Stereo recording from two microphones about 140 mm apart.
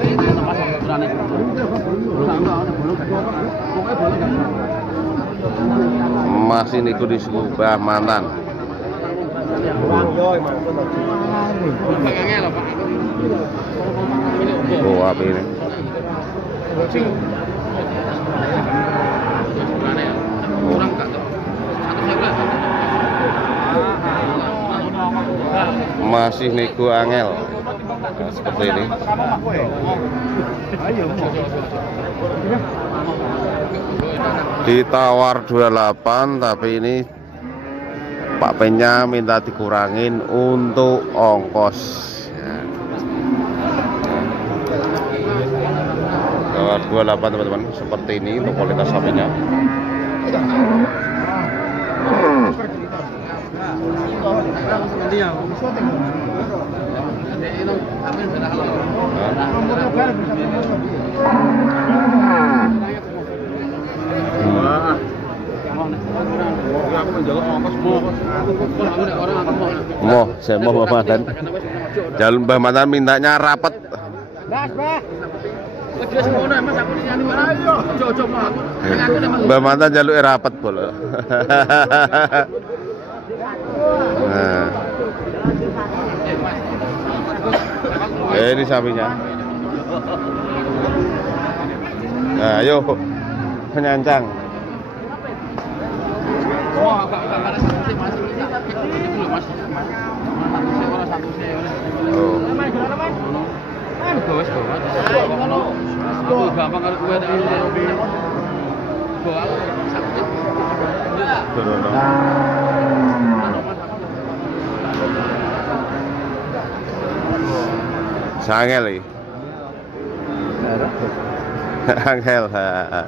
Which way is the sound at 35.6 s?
20° right (ahead or behind).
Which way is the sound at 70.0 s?
25° left (ahead or behind).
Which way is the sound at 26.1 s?
Centre (ahead or behind).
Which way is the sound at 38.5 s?
15° left (ahead or behind).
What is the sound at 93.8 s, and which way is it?
A man's voice, 25° left (ahead or behind).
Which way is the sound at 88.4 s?
Centre (ahead or behind).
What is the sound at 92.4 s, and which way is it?
Speech, centre (ahead or behind).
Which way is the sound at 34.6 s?
Centre (ahead or behind).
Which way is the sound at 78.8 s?
10° left (ahead or behind).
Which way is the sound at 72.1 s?
Centre (ahead or behind).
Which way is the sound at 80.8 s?
20° right (ahead or behind).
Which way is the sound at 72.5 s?
10° right (ahead or behind).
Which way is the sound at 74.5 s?
65° left (ahead or behind).